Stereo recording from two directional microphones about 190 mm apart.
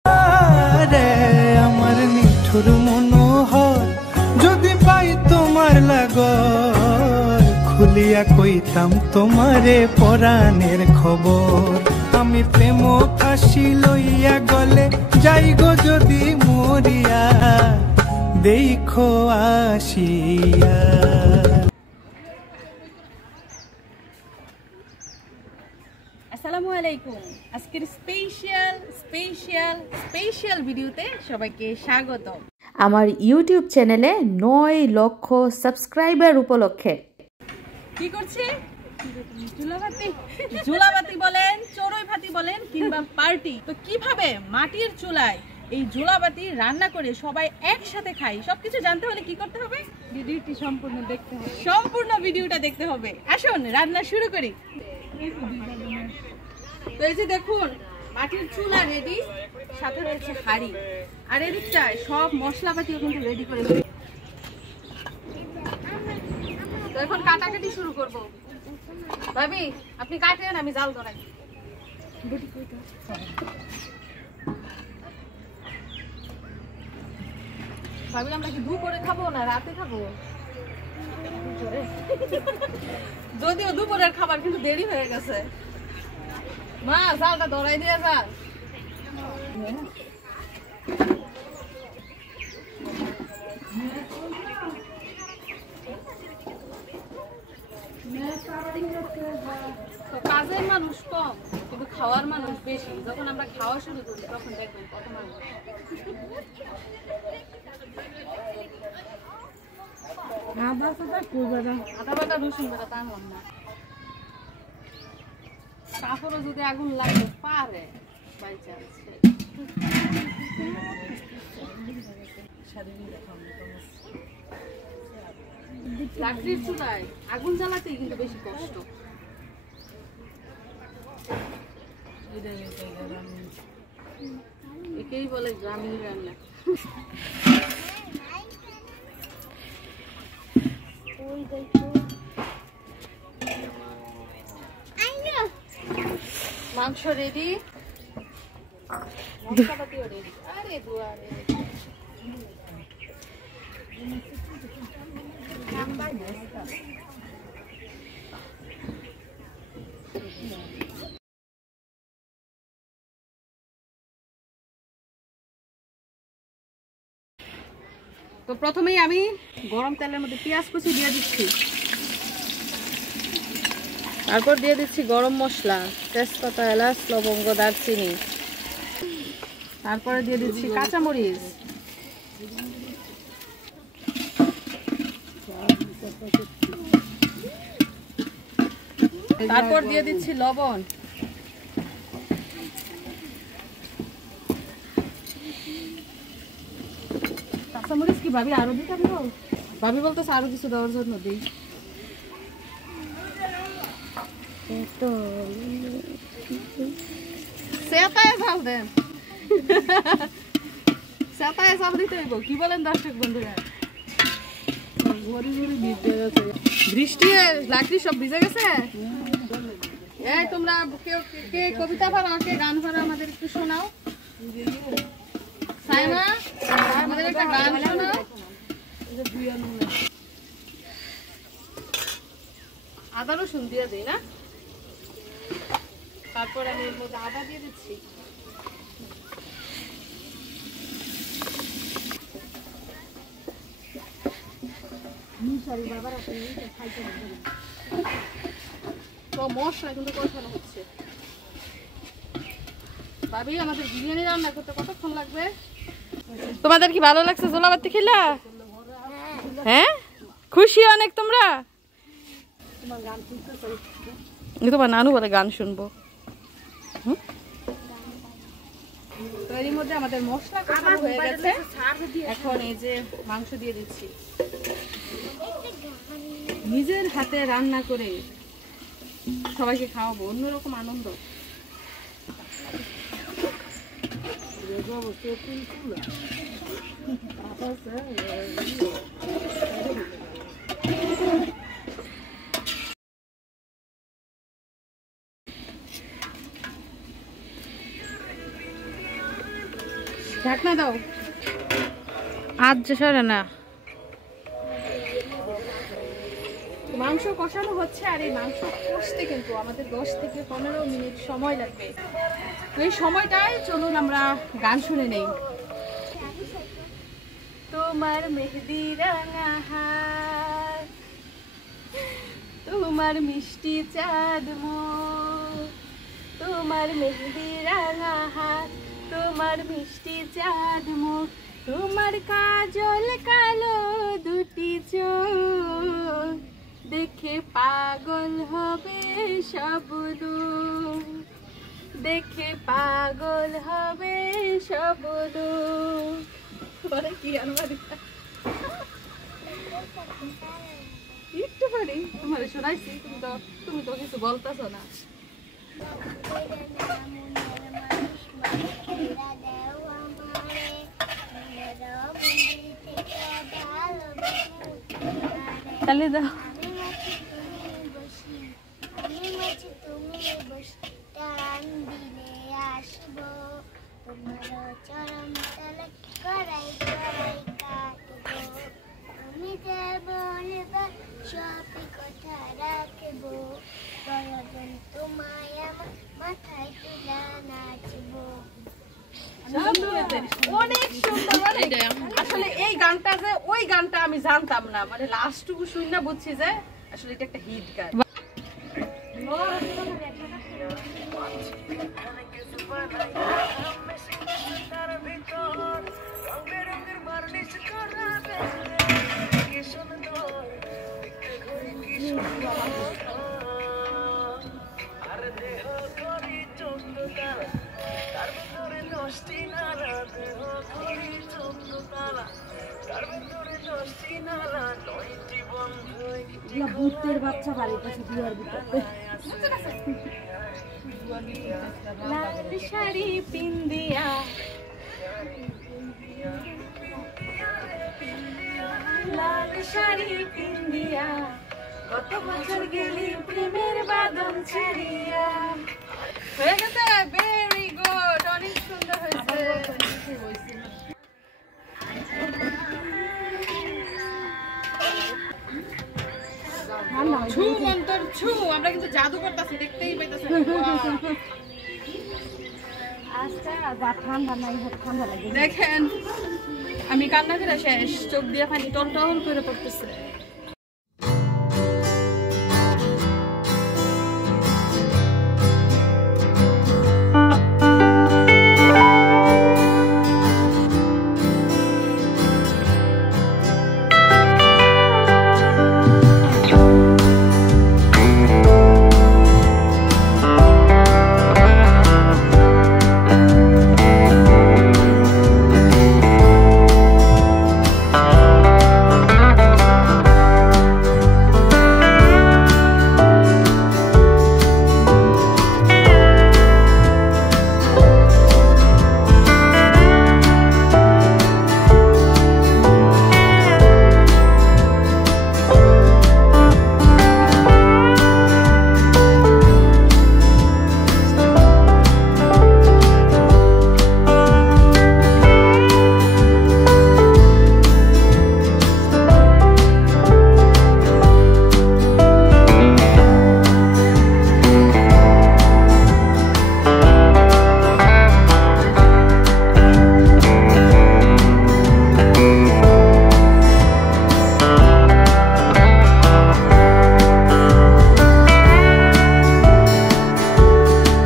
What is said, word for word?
আমার নিঠুর মনোহর যদি পাই তোমার লাগর খুলিয়া কইতাম তোমারে পরাণের খবর। আমি প্রেম ফাঁসি লইয়া গলে যাই গো যদি মরিয়া দেখো আসিয়া। আসসালামু আলাইকুম। আজকের স্পেশাল স্পেশাল স্পেশাল ভিডিওতে সবাইকে স্বাগত। আমার ইউটিউব চ্যানেলে নয় লক্ষ সাবস্ক্রাইবার উপলক্ষে কি করছে ঝুলাবাতি ঝুলাবাতি বলেন, চড়ুই ভাতি বলেন কিংবা পার্টি, তো কিভাবে মাটির চুলায় এই ঝুলাবাতি রান্না করে সবাই একসাথে খাই, সবকিছু জানতে হলে কি করতে হবে? ভিডিওটি সম্পূর্ণ দেখতে হবে, সম্পূর্ণ ভিডিওটা দেখতে হবে। আসুন রান্না শুরু করি। তো এই যে দেখুন মাটির চুলা রেডি, সাথে রয়েছে হাঁড়ি, আর এদিকটায় সব মশলাপাতিও কিন্তু রেডি করে দেবে। তো এখন কাটাকাটি শুরু করব। ভাবি আপনি কাটেন, আমি জাল ধরাই। ভাবি আমরা কি দুপুরে খাবো না রাতে খাবো? যদিও দুপুরের খাবার কিন্তু দেরি হয়ে গেছে। মা জালটা ধরাই দিয়ে যান। তো কাজের মানুষ কম কিন্তু খাওয়ার মানুষ বেশি। যখন আমরা খাওয়া শুরু করি তখন দেখবেন কত মানুষ। আদা বাটা রসুন বাটা টানলাম না, কাপড়ে যদি আগুন লাগতে পারে বাই চান্স। লাকড়ির চুলায় আগুন জ্বালাতেই কিন্তু বেশি কষ্ট। একেই বলে গ্রামীণ রান্না। মাংস রেডি, মশলাপাতিও রেডি। আরে দুয়ারে তো প্রথমেই আমি গরম তেলের মধ্যে পেঁয়াজ কুচি দিয়ে দিচ্ছি, তারপর দিয়ে দিচ্ছি গরম মশলা, তেজপাতা, এলাচ, লবঙ্গ, দারচিনি, তারপরে দিয়ে দিচ্ছি কাঁচামরিচ, তারপর দিয়ে দিচ্ছি লবণ, কাঁচামরিচ কি ভাবি আরো দিতে হবে? ভাবি বলতেছে আরো কিছু দেওয়ার জন্য দিই। কি বলেন দর্শক বন্ধুরা? বৃষ্টি লাকড়ি সব ভিজে গেছে। এই তোমরা কেউ কে কবিতা পারো, কে গান পারো আমাদের একটু শোনাও। সাইমা আমাদের একটা গান শোনাও। আদা রসুন দিয়ে দিই না, তারপর আমি এর মধ্যে আদা দিয়ে দিচ্ছি। তো মশলা কিন্তু কষানো হচ্ছে। ভাবি আমাদের বিরিয়ানি রান্না করতে কতক্ষণ লাগবে? তোমাদের কি ভালো লাগছে ঝোলাবাতি খেলা? হ্যাঁ খুশি অনেক তোমরা? তোমার নানু বলে গান শুনবো। তো এর মধ্যে আমাদের মশলা কষানো হয়ে গেছে, এখন এই যে মাংস দিয়ে দিচ্ছি। নিজের হাতে রান্না করে সবাইকে খাওয়াবো, অন্যরকম আনন্দ। ঢাকনা দাও আজ যে সরে না মাংস কষানো হচ্ছে আর এই মাংস কষতে কিন্তু আমাদের দশ থেকে পনেরো মিনিট সময় লাগবে তো এই সময়টায় চলুন আমরা গান শুনে নেই তোমার মেহেদি রাঙা হাত তোমার মিষ্টি চাঁদ মুখ তোমার মেহেদি রাঙা হাত তোমার মিষ্টি চাঁদ মুখ তোমার কাজল কালো দুটি চোখ দেখে পাগল হবে সব লোক দেখে পাগল হবে সব লোক কি একটু পারি তোমার শোনাইছি তুমি তো তুমি তো কিছু বলতেছো না তাহলে দাও আমি সব কথা রাখবো তোমায় আমার মাথায় তুলা নাচবো অনেক সুন্দর আসলে এই গানটা যে ওই গানটা আমি জানতাম না মানে লাস্ট টুকু শুনি না বুঝছি যে আসলে এটা একটা হিট গান ভূতের বাচ্চা বাড়ির কাছে দুয়ার ভিতরে লাল শাড়ি পিন্দিয়া লাল শাড়ি পিন্দিয়া কত বছর গেলি প্রেমের বাঁধন ছিড়িয়া হয়ে গেছে ভেরি গুড অনেক সুন্দর হয়েছে ছু মন্তর ছু আমরা কিন্তু জাদু করতেছি দেখতেই পাইতেছি আজকে যা ঠান্ডা নাই ঠান্ডা লাগে দেখেন আমি কান্না করে শেষ চোখ দিয়ে পানি টলটল করে পড়তেছে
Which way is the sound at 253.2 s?
25° left (ahead or behind).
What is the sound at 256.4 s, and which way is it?
Speech, 5° left (ahead or behind).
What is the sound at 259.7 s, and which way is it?
Speech, 5° left (ahead or behind).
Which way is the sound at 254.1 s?
25° left (ahead or behind).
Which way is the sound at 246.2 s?
5° left (ahead or behind).